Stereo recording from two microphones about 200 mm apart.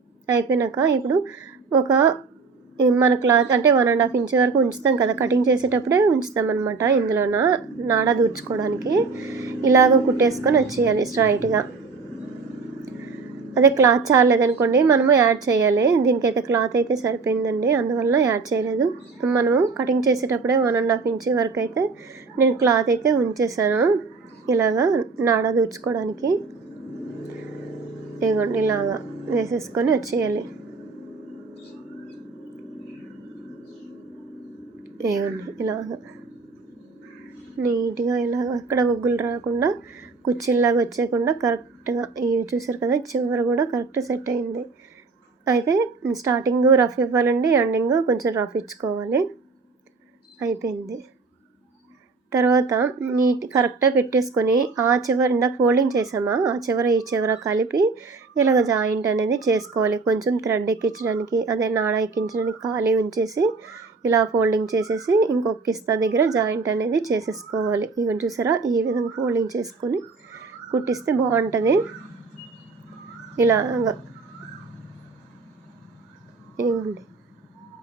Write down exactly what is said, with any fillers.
అయిపోయినాక ఇప్పుడు ఒక మన క్లాత్ అంటే వన్ అండ్ హాఫ్ ఇంచ్ వరకు ఉంచుతాం కదా, కటింగ్ చేసేటప్పుడే ఉంచుతాం అనమాట. ఇందులోన నాడ దూర్చుకోవడానికి ఇలాగ కుట్టేసుకొని వచ్చేయాలి స్ట్రైట్గా. అదే క్లాత్ చాలేదనుకోండి మనము యాడ్ చేయాలి. దీనికైతే క్లాత్ అయితే సరిపోయిందండి, అందువల్ల యాడ్ చేయలేదు. మనము కటింగ్ చేసేటప్పుడే వన్ అండ్ హాఫ్ ఇంచ్ వరకు అయితే నేను క్లాత్ అయితే ఉంచేసాను ఇలాగా నాడ దూర్చుకోవడానికి. ఇదిగోండి ఇలాగా వేసేసుకొని వచ్చేయాలి. ఇదిగోండి ఇలాగా నీట్గా ఇలాగ అక్కడ గుగ్గులు రాకుండా కుచ్చిల్లాగా వచ్చేయకుండా కరెక్ట్గా ఇవి చూసారు కదా, చివరి కూడా కరెక్ట్ సెట్ అయింది. అయితే స్టార్టింగ్ రఫ్ ఇవ్వాలండి, ఎండింగ్ కొంచెం రఫ్ ఇచ్చుకోవాలి. అయిపోయింది. తర్వాత నీట్ కరెక్ట్గా పెట్టేసుకొని ఆ చివరి ఇందాక ఫోల్డింగ్ చేసామా, ఆ చివర ఈ చివర కలిపి ఇలాగ జాయింట్ అనేది చేసుకోవాలి. కొంచెం థ్రెడ్ ఎక్కించడానికి అదే నాడ ఎక్కించడానికి ఖాళీ ఉంచేసి ఇలా ఫోల్డింగ్ చేసేసి ఇంకొక కిస్తా దగ్గర జాయింట్ అనేది చేసేసుకోవాలి. ఇక చూసారా, ఈ విధంగా ఫోల్డింగ్ చేసుకొని కుట్టిస్తే బాగుంటుంది. ఇలాగా ఇవ్వండి.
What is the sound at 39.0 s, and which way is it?
A woman's voice, 15° right (ahead or behind).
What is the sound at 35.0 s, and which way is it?
A woman's voice, 15° right (ahead or behind).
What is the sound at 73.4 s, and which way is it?
A woman's voice, 15° right (ahead or behind).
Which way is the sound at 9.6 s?
15° right (ahead or behind).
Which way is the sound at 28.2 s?
10° right (ahead or behind).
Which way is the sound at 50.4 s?
15° right (ahead or behind).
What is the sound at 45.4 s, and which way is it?
A woman's voice, 15° right (ahead or behind).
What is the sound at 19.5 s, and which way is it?
A woman's voice, 15° right (ahead or behind).